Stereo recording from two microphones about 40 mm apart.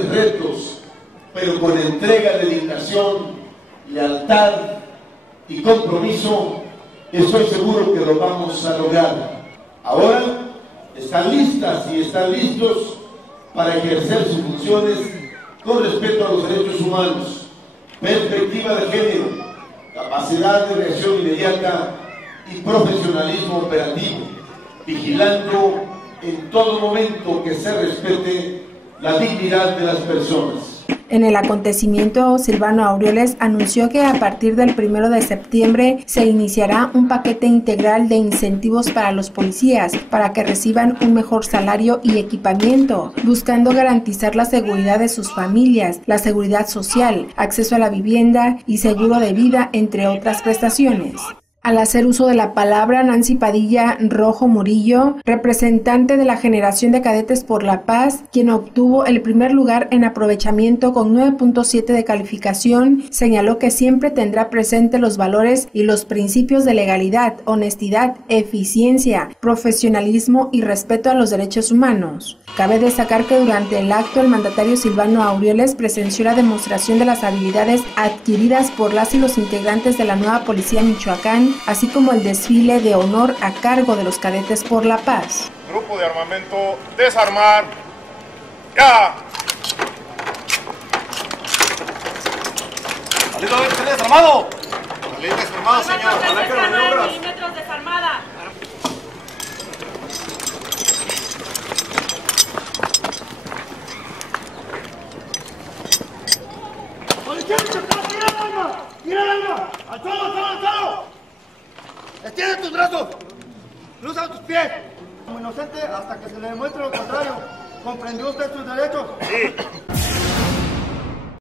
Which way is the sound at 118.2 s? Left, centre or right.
Centre.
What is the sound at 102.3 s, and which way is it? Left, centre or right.
Vehicle, centre.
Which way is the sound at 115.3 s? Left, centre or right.
Centre.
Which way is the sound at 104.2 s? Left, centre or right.
Centre.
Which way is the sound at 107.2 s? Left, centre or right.
Centre.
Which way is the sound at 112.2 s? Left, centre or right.
Centre.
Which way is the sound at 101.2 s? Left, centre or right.
Centre.